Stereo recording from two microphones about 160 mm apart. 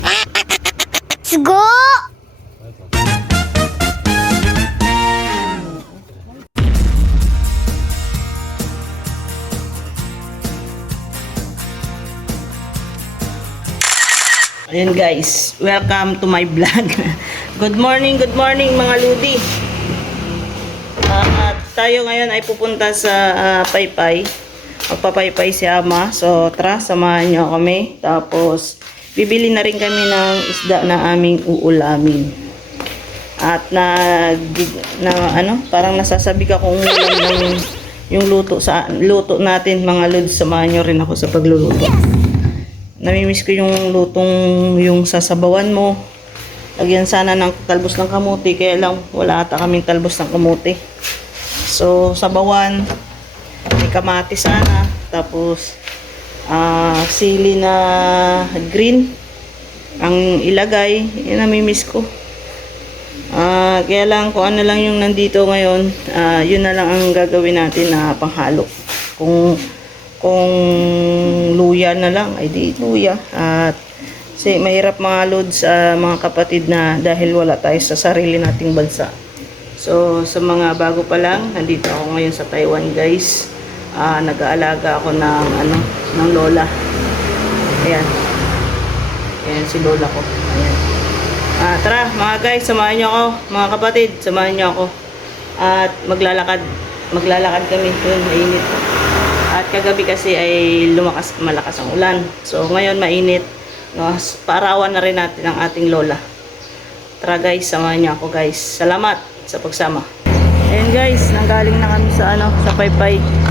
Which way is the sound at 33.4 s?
5° right (ahead or behind).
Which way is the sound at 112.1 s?
15° left (ahead or behind).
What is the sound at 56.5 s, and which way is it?
Mantra, 10° right (ahead or behind).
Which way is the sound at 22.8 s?
Centre (ahead or behind).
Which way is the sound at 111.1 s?
75° left (ahead or behind).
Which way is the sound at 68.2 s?
10° right (ahead or behind).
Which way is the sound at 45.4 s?
5° right (ahead or behind).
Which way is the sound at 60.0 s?
5° right (ahead or behind).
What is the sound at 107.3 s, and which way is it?
Speech, centre (ahead or behind).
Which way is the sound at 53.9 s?
5° right (ahead or behind).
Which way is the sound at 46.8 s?
5° right (ahead or behind).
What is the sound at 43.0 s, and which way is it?
Speech, 5° right (ahead or behind).